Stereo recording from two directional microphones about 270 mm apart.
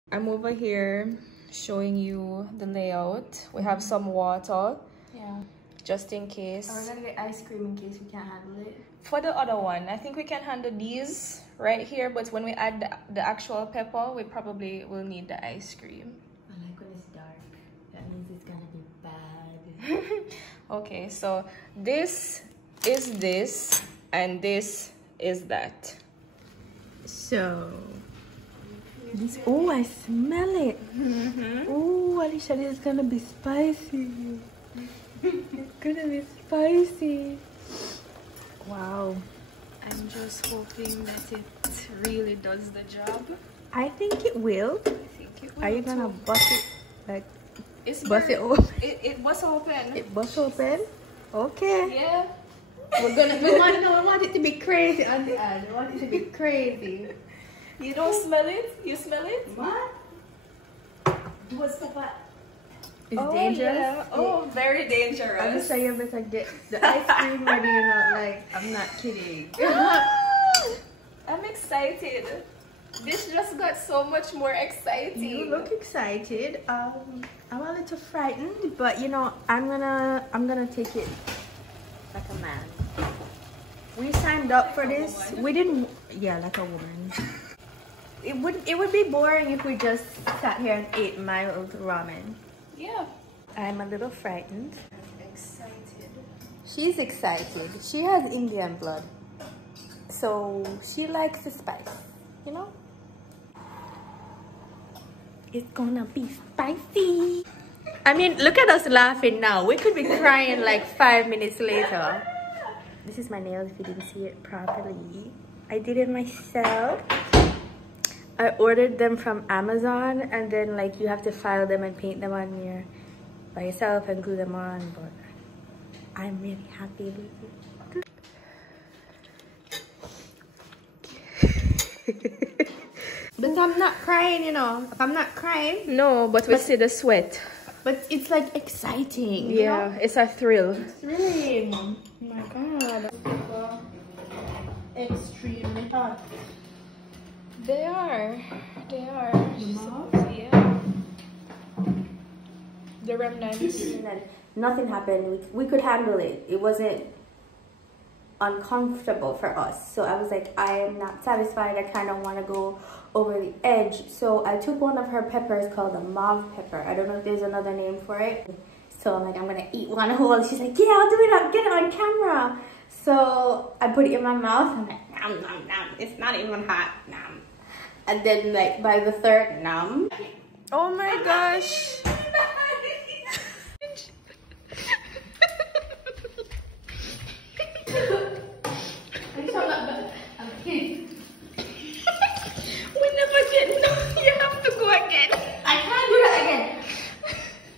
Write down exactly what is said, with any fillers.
I'm over here showing you the layout. We have some water. Yeah. Just in case. We're gonna get ice cream in case we can't handle it. For the other one, I think we can handle these right here, but when we add the, the actual pepper, we probably will need the ice cream. I like when it's dark. That means it's gonna be bad. Okay, so this is this, and this is that. So this, oh, I smell it. Mm-hmm. Oh, Alicia, this is gonna be spicy. It's gonna be spicy. Wow. I'm just hoping that it really does the job. I think it will. I think it will. Are you gonna bust it like it's bust very, it open? It, it bust open. It bust open? Okay. Yeah. We're gonna we want no, we want it to be crazy on the end. We want it to be crazy. You don't smell it? You smell it? What? What's the what? It's oh, dangerous. Yeah. Oh, very dangerous. I'm sure you better get the ice cream ready. You're not like, I'm not kidding. I'm excited. This just got so much more exciting. You look excited. Um, I'm a little frightened, but you know, I'm gonna, I'm gonna take it like a man. We signed up like for this. Woman. We didn't. Yeah, like a woman. It would, it would be boring if we just sat here and ate mild ramen. Yeah. I'm a little frightened. I'm excited. She's excited. She has Indian blood. So she likes the spice, you know? It's gonna be spicy. I mean, look at us laughing now. We could be crying like five minutes later. This is my nails if you didn't see it properly. I did it myself. I ordered them from Amazon, and then like you have to file them and paint them on your by yourself and glue them on, but I'm really happy with it. But I'm not crying, you know. If I'm not crying. No, but we but, see the sweat. But it's like exciting. Yeah, you know? It's a thrill. It's thrilling. Oh my god. Extremely hot. They are. They are. So, yeah. The remnants. Nothing happened. We, we could handle it. It wasn't uncomfortable for us. So I was like, I am not satisfied. I kind of want to go over the edge. So I took one of her peppers called a mauve pepper. I don't know if there's another name for it. So I'm like, I'm going to eat one whole. She's like, yeah, I'll do it. I'll get it on camera. So I put it in my mouth. I'm like, nom, nom, nom. It's not even hot. Nom. And then like by the third nom. Oh my gosh. We never get no. You have to go again. I can't do that again.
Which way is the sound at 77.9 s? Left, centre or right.
Centre.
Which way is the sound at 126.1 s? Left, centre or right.
Centre.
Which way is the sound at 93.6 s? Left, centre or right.
Centre.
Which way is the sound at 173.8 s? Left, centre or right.
Centre.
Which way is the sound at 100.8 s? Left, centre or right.
Centre.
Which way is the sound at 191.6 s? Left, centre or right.
Centre.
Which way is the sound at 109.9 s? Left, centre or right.
Centre.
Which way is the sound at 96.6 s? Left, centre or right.
Centre.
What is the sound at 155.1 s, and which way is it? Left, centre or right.
A woman's voice, centre.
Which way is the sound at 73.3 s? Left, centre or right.
Left.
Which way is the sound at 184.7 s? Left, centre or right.
Centre.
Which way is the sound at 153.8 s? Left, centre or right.
Centre.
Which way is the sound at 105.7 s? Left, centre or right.
Centre.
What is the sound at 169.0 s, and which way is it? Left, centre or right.
A woman's voice, centre.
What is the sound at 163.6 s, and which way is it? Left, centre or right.
A woman's voice, centre.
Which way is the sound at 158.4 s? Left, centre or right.
Centre.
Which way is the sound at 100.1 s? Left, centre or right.
Centre.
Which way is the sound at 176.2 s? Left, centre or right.
Centre.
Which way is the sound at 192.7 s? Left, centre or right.
Centre.